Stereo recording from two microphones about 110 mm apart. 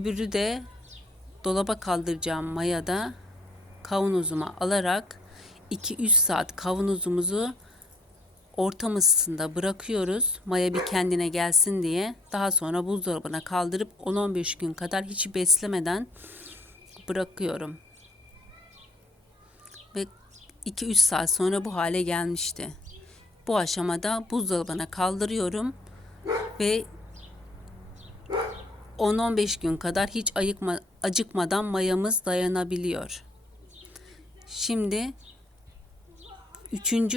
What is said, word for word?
Öbürü de dolaba kaldıracağım mayada kavanozuma alarak iki üç saat kavanozumuzu ortam ısısında bırakıyoruz. Maya bir kendine gelsin diye. Daha sonra buzdolabına kaldırıp on on beş gün kadar hiç beslemeden bırakıyorum. Ve iki üç saat sonra bu hale gelmişti. Bu aşamada buzdolabına kaldırıyorum ve on on beş gün kadar hiç ayıkma, acıkmadan mayamız dayanabiliyor. Şimdi üçüncü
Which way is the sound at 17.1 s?
5° right (ahead or behind).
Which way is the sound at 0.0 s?
5° right (ahead or behind).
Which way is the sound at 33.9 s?
Centre (ahead or behind).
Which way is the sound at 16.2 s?
15° right (ahead or behind).